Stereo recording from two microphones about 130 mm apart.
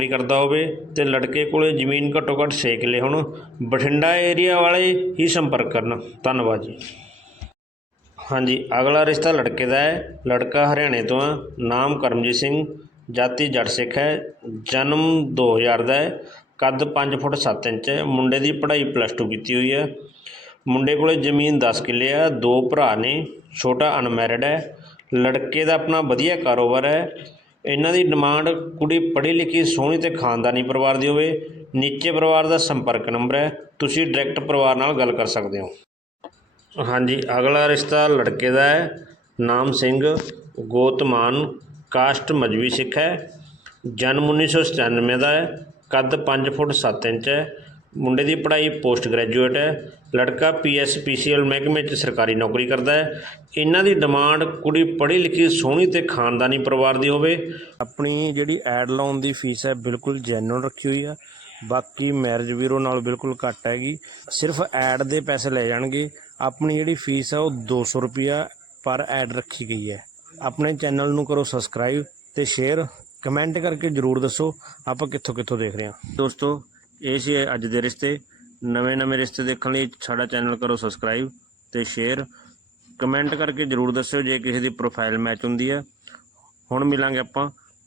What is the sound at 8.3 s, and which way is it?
A man's voice, 40° right (ahead or behind).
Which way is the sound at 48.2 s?
60° right (ahead or behind).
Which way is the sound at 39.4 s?
50° right (ahead or behind).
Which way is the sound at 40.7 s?
60° right (ahead or behind).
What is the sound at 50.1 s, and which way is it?
A man's voice, 55° right (ahead or behind).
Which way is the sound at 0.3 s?
55° right (ahead or behind).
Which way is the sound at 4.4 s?
55° right (ahead or behind).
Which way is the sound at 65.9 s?
35° right (ahead or behind).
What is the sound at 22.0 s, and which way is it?
A man's voice, 40° right (ahead or behind).